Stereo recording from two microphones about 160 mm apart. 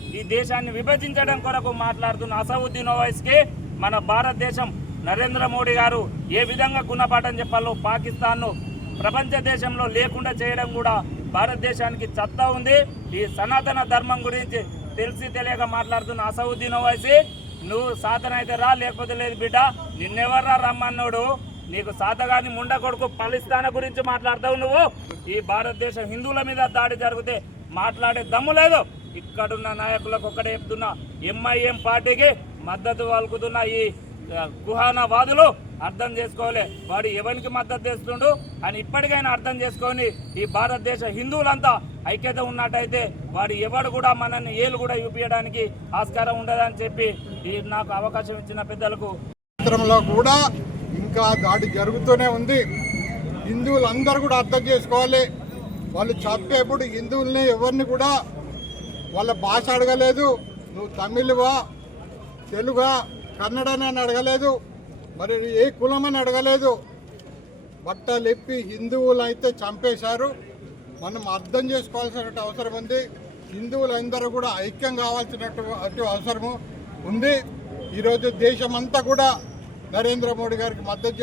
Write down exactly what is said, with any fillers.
ఈ దేశాన్ని విభజించడం కొరకు మాట్లాడుతున్న అసదుద్దీన్ ఓవైసీకి మన భారతదేశం నరేంద్ర మోడీ గారు ఏ విధంగా గుణపాఠం చెప్పాలో పాకిస్తాన్ను ప్రపంచ దేశంలో లేకుండా చేయడం కూడా భారతదేశానికి చత్తా ఉంది. ఈ సనాతన ధర్మం గురించి తెలిసి తెలియక మాట్లాడుతున్న అసదుద్దీన్ ఓవైసీ, నువ్వు సాధన అయితే రా, లేకపోతే లేదు బిడ్డ, నిన్నెవర్రా రమ్మన్నాడు, నీకు సాతగాని ముండ కొడుకు పాకిస్తాన్ గురించి మాట్లాడతావు నువ్వు. ఈ భారతదేశం హిందువుల మీద దాడి జరిగితే మాట్లాడే దమ్ము లేదు. ఇక్కడున్న నాయకులకు ఒక్కడే చెప్తున్నా, ఎంఐఎం పార్టీకి మద్దతు పలుకుతున్న ఈ కుహానవాదులు అర్థం చేసుకోవాలి, వాడు ఎవరికి మద్దతు చేస్తుండు అని ఇప్పటికైనా అర్థం చేసుకొని ఈ భారతదేశ హిందువులంతా ఐక్యత ఉన్నట్టయితే వాడు ఎవడు కూడా మనల్ని ఏలు కూడా చూపించడానికి ఆస్కారం ఉండదని చెప్పి ఈ నాకు అవకాశం ఇచ్చిన పెద్దలకు కూడా ఇంకా దాడి జరుగుతూనే ఉంది. హిందువులందరూ కూడా అర్థం చేసుకోవాలి, వాళ్ళు చెప్పేప్పుడు హిందువుల్ని ఎవరిని కూడా వాళ్ళ భాష అడగలేదు, నువ్వు తమిళవా తెలుగా కన్నడని అని అడగలేదు, మరి ఏ కులమని అడగలేదు, బట్టలిప్పి హిందువులు అయితే చంపేశారు. మనం అర్థం చేసుకోవాల్సిన అవసరం ఉంది, హిందువులందరూ కూడా ఐక్యం కావాల్సినటువంటి అవసరము ఉంది. ఈరోజు దేశమంతా కూడా నరేంద్ర మోడీ గారికి మద్దతు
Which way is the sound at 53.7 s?
20° left (ahead or behind).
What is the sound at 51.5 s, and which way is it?
A man's voice, 20° left (ahead or behind).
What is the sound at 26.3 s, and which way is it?
Speech, 20° left (ahead or behind).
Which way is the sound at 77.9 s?
15° left (ahead or behind).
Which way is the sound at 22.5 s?
20° left (ahead or behind).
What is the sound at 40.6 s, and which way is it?
A man's voice, 20° left (ahead or behind).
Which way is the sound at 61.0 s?
20° left (ahead or behind).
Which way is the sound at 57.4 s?
20° left (ahead or behind).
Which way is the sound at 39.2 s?
20° left (ahead or behind).